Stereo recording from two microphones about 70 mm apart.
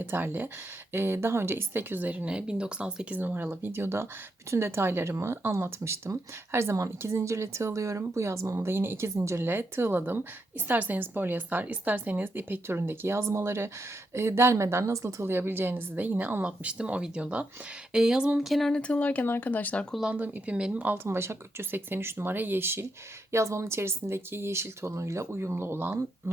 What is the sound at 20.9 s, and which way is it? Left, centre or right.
Speech, right.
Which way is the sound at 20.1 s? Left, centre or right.
Right.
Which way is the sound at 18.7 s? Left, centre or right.
Centre.